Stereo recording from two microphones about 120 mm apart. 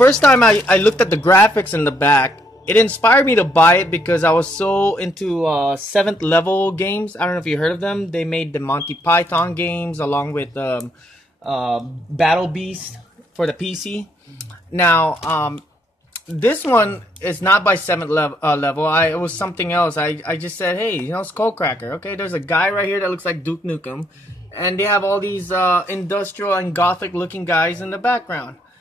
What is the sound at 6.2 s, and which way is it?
Speech, 15° left (ahead or behind).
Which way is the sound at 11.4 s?
Centre (ahead or behind).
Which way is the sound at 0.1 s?
10° left (ahead or behind).